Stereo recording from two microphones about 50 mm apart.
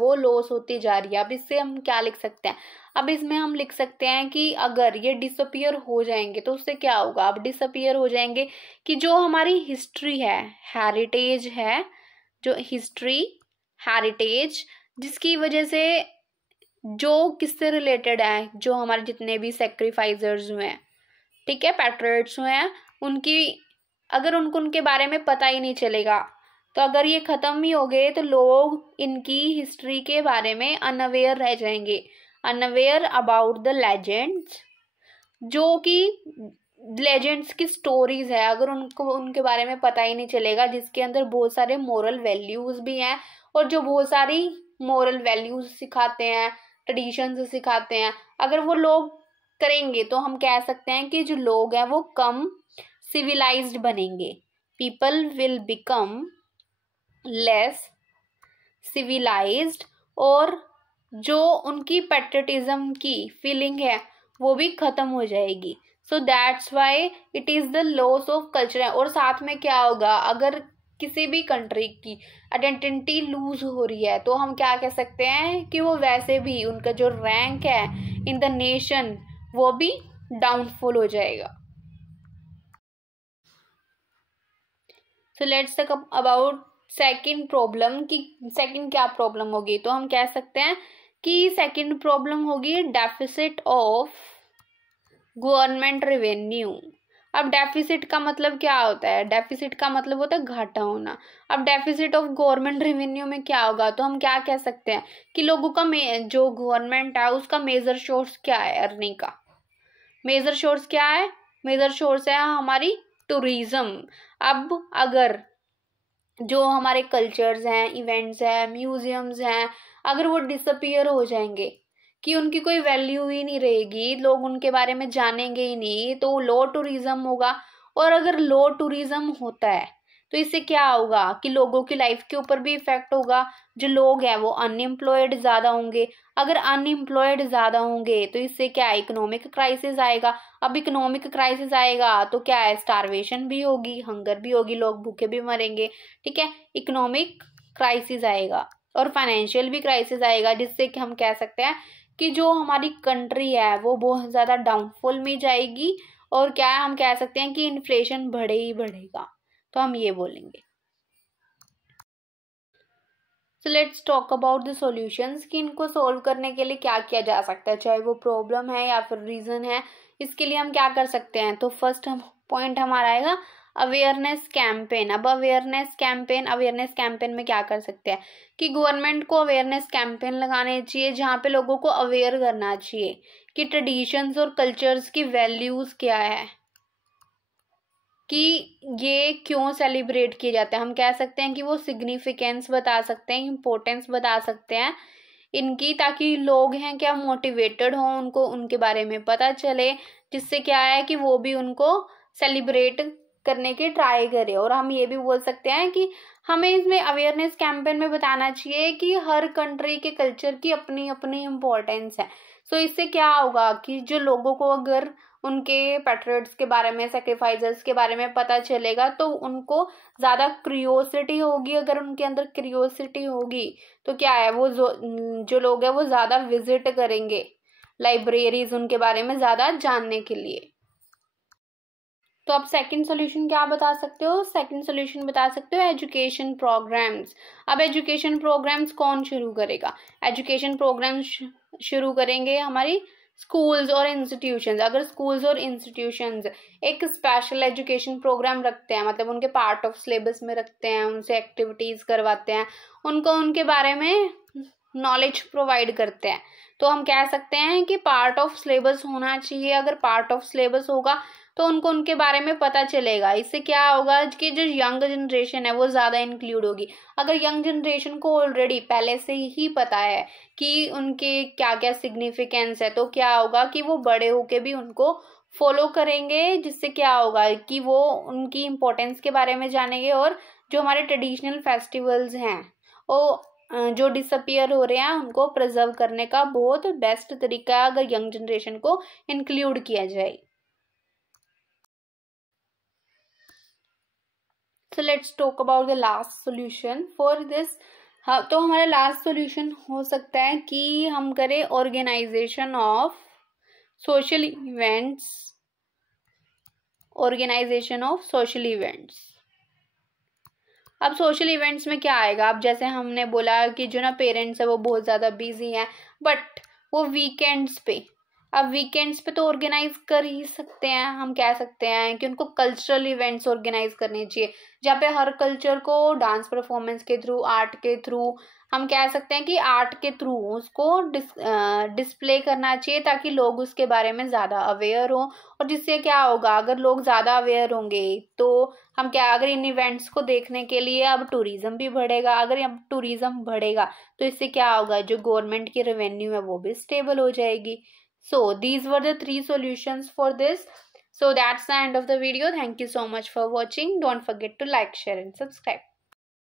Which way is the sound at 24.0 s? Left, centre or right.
Centre.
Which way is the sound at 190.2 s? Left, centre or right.
Centre.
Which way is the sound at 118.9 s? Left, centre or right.
Right.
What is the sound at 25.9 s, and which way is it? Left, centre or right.
A woman's voice, right.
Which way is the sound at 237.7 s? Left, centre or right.
Right.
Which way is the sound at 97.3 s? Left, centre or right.
Right.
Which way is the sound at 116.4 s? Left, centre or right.
Right.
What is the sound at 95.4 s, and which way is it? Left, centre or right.
A woman's voice, right.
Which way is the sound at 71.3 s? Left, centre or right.
Centre.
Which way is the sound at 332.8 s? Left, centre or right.
Centre.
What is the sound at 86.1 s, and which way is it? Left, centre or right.
A woman's voice, right.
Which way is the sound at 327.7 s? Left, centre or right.
Centre.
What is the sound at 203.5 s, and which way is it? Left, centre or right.
A woman's voice, right.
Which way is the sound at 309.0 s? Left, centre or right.
Right.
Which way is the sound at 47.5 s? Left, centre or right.
Right.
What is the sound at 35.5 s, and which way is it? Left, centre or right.
A woman's voice, centre.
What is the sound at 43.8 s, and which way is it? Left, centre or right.
A woman's voice, right.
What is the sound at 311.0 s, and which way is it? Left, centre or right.
Speech, right.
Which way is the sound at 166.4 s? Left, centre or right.
Right.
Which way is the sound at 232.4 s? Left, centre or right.
Right.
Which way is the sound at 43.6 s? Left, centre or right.
Centre.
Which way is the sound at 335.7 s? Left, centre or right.
Right.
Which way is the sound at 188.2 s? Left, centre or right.
Right.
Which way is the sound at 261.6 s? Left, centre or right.
Centre.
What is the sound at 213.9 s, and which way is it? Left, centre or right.
A woman's voice, right.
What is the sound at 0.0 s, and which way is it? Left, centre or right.
A woman's voice, centre.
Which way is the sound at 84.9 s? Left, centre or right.
Right.